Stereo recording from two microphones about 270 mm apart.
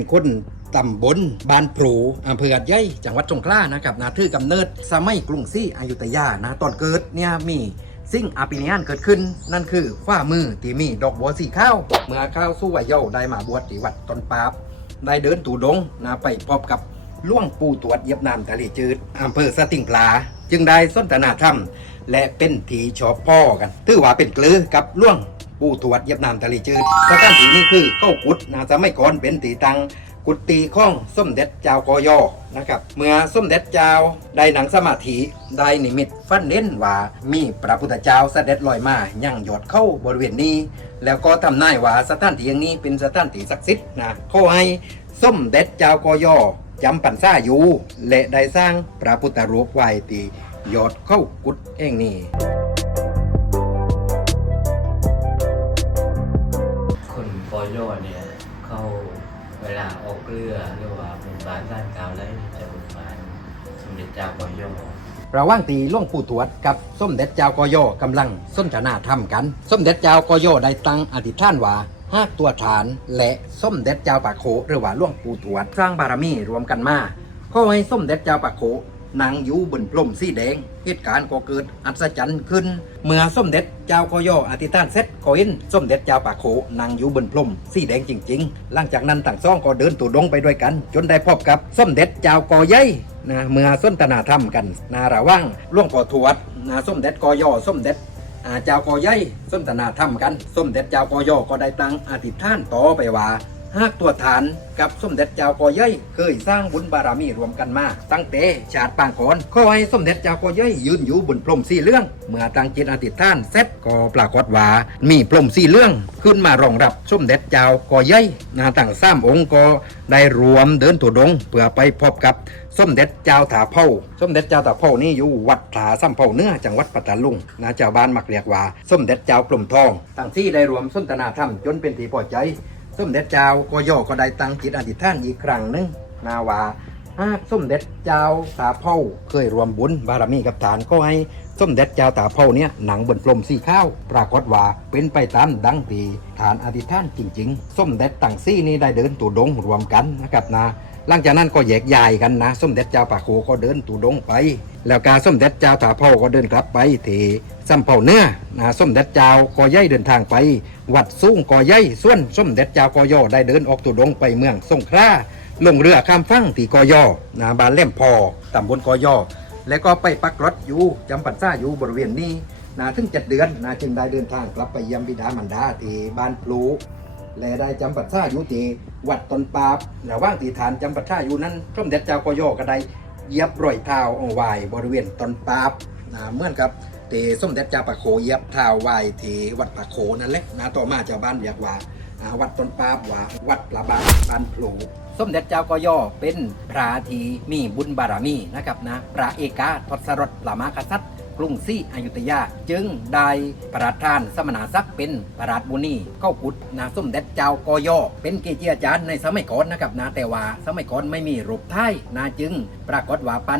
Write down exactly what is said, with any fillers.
คนตำบลบ้านปรูอำเภอหาดใหญ่จังหวัดสงขลานะครับนะถือกำเนิดสมัยกรุงศรีอยุธยานะตอนเกิดเนี่ยมีสิ่งอาปิเนียนเกิดขึ้นนั่นคือฝ่ามือที่มีดอกบัวสีข้าวเมื่อข้าวสู้วัยเยาว์ได้มาบวชที่วัดต้นปาบได้เดินตู่ดงนะไปพบกับหลวงปู่ตรวจเย็บน้ำทะเลจืดอำเภอสติงพลาจึงได้สนทนาธรรมและเป็นที่ชอบพ่อกันถือว่าเป็นเกลือกับหลวงปู่ตรวจเย็บน้ำทะเลจืดสถานที่นี้คือเข้ากุดนะจะไม่ก่อนเป็นตีตังกุฏิของสมเด็จเจ้ากอยอนะครับเมื่อสมเด็จเจ้าได้หนังสมาธิได้นิมิตฝันเน้นว่ามีพระพุทธเจ้าเสด็จลอยมายั่งหยดเข้าบริเวณนี้แล้วก็ทำนายว่าสถานที่อย่างนี้เป็นสถานที่ศักดิ์สิทธิ์นะขอให้สมเด็จเจ้ากอยอจำพรรษาอยู่และได้สร้างพระพุทธรูปไว้ที่ยอดเข้ากุฏแห่งนี้คนกอยอเนี่ยเขาเวลาออกเรือหรือว่าบนบ้านด้านกาวไล่จะบนบ้านสมเด็จเจ้ากอยอระหว่างที่หลวงปู่ตรวจกับสมเด็จเจ้ากอยอกำลังสนทนาธรรมกันสมเด็จเจ้ากอยอได้ตั้งอธิษฐานว่าหากตัวฐานและสมเด็จเจ้าปากโขหรือว่าหลวงปู่ตรวจสร้างบารมีรวมกันมาขอให้สมเด็จเจ้าปากโขนั่งอยู่บนพรมสีแดงเหตุการณ์ก็เกิดอัศจรรย์ขึ้นเมื่อสมเด็จเจ้ากอยออธิษฐานเสร็จก็เห็นสมเด็จเจ้าปากโขนั่งอยู่บนพรมสีแดงจริงๆหลังจากนั้นต่างซ่องก็เดินตู่ดงไปด้วยกันจนได้พบกับสมเด็จเจ้ากอใหญ่นะเมื่อสนทนาธรรมกันนาระว่างหลวงพ่อตรวจนะสมเด็จกอยอสมเด็จเจ้ากอใหญ่สนทนาธรรมกันสมเด็จเจ้ากอยอก็ได้ตั้งอธิษฐานต่อไปว่าหากตัวฐานกับสมเด็จเจ้ากอใหญ่เคยสร้างบุญบารมีรวมกันมาตั้งแต่ชาติปางก่อนขอให้สมเด็จเจ้ากอใหญ่ยืนอยู่บนพรมสีเหลืองเมื่อตั้งจิตอธิษฐานเสร็จก็ปรากฏว่ามีพรมสีเหลืองขึ้นมารองรับสมเด็จเจ้ากอใหญ่นาตั้งสามองค์ก็ได้รวมเดินตู่ดงเพื่อไปพบกับสมเด็จเจ้าถาเผ่าสมเด็จเจ้าถาเผ่านี่อยู่วัดถาซ้ำเผ่าเนื้อจังหวัดปัตตานีนะเจ้าบ้านมักเรียกว่าสมเด็จเจ้ากลมทองตั้งที่ได้รวมสนทนาธรรมจนเป็นที่พอใจสมเด็จเจ้ากอยอก็ได้ตั้งจิตอธิษฐานอีกครั้งหนึ่งนาว่าหากสมเด็จเจ้าถาเผ่าเคยรวมบุญบารมีกับฐานก็ให้สมเด็จเจ้าถาเผ่าเนี่ยหนังบนพรมสีข้าวปรากฏว่าเป็นไปตามดังที่ฐานอธิษฐานจริงๆสมเด็จตั้งซี่นี้ได้เดินตู่ดงรวมกันนะครับนะหลังจากนั้นก็แยกย้ายกันนะสมเด็จเจ้าปากโขก็เดินตู่ดงไปแล้วกาสมเด็จเจ้าถาเผ่าก็เดินกลับไปที่ซ้ำเผ่าเนื้อนะสมเด็จเจ้ากอใหญ่เดินทางไปวัดสูงกอใหญ่ส่วนสมเด็จเจ้ากอยอได้เดินออกตู่ดงไปเมืองสงขลาลงเรือข้ามฝั่งที่กอยอนะบ้านเล่มพอตำบลกอยอแล้วก็ไปปักรถอยู่จำพรรษาอยู่บริเวณนี้นะถึงเจ็ดเดือนนะจึงได้เดินทางกลับไปเยี่ยมบิดามารดาที่บ้านปลูและได้จำพรรษาอยู่ที่วัดต้นปาบระหว่างที่ฐานจำพรรษาอยู่นั้นสมเด็จเจ้ากอยอก็ได้เย็บรอยเท้าเอาไว้บริเวณต้นปาบนะเหมือนกับที่สมเด็จเจ้าปากโขเย็บเท้าไว้ที่วัดปากโขนั่นแหละนะต่อมาชาวบ้านเรียกว่าวัดต้นปาบว่าวัดประบาบ้านปลูสมเด็จเจ้ากอยอเป็นพระที่มีบุญบารมีนะครับนะพระเอกาทศรถพระมหากษัตริย์กรุงศรีอยุธยาจึงได้ประทานสมณศักดิ์เป็นพระราชบุณีเข้ากุฏนะสมเด็จเจ้ากอยอเป็นเกจิอาจารย์ในสมัยก่อนนะครับนะแต่ว่าสมัยก่อนไม่มีรูปถ่ายนะจึงปรากฏว่าปัน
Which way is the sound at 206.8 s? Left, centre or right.
Centre.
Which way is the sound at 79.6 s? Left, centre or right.
Centre.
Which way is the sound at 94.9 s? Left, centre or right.
Left.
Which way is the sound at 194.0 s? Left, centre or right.
Centre.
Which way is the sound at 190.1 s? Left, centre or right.
Right.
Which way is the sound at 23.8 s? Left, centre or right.
Left.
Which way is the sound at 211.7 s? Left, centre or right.
Centre.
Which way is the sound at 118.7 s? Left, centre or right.
Left.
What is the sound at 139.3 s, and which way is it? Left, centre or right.
A man's voice, left.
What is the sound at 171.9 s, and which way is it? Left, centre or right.
A man's voice, centre.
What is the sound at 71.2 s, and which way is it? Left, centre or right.
A man's voice, centre.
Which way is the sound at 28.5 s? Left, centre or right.
Left.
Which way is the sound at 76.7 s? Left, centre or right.
Centre.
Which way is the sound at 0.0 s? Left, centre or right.
Right.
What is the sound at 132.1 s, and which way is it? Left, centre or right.
Speech, centre.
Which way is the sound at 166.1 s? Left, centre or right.
Left.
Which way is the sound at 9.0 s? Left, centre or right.
Centre.